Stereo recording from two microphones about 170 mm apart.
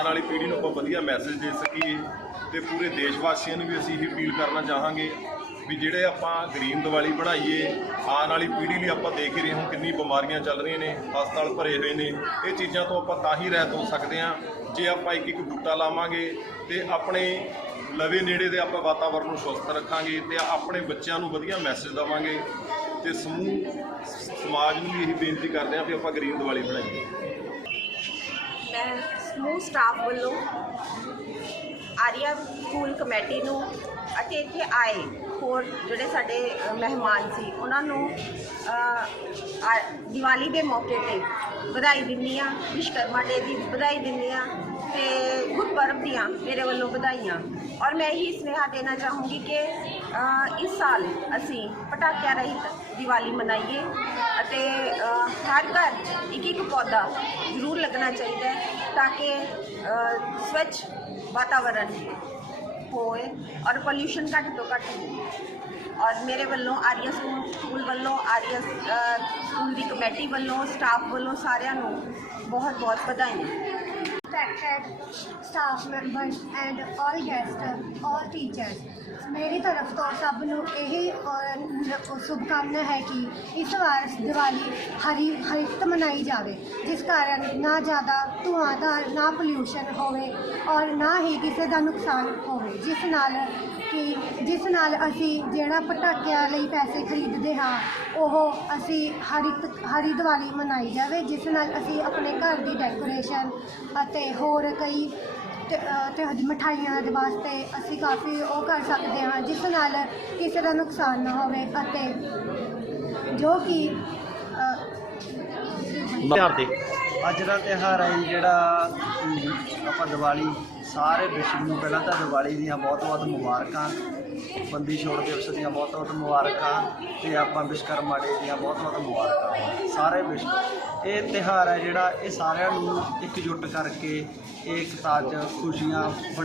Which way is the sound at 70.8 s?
5° left (ahead or behind).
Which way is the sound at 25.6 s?
5° left (ahead or behind).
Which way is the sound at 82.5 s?
15° left (ahead or behind).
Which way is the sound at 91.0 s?
15° left (ahead or behind).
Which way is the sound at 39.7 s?
Centre (ahead or behind).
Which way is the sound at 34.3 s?
5° left (ahead or behind).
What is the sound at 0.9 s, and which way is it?
A man's voice, 5° left (ahead or behind).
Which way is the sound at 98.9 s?
15° left (ahead or behind).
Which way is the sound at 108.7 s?
20° left (ahead or behind).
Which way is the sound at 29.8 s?
Centre (ahead or behind).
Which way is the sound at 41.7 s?
5° left (ahead or behind).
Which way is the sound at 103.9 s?
15° left (ahead or behind).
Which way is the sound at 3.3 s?
5° left (ahead or behind).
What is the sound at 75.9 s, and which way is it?
A woman's voice, 15° left (ahead or behind).